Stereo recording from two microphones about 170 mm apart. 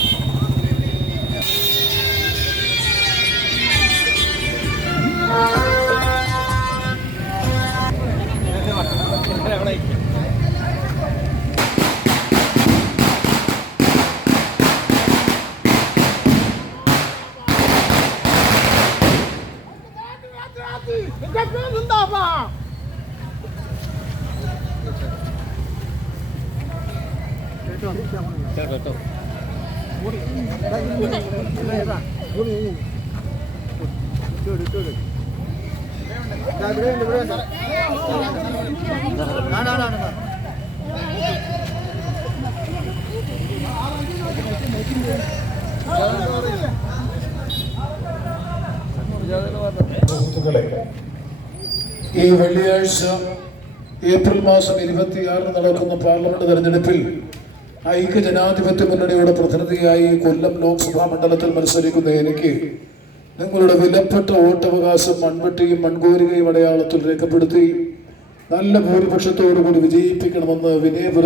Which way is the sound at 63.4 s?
70° left (ahead or behind).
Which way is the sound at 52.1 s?
60° left (ahead or behind).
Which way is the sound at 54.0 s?
90° left.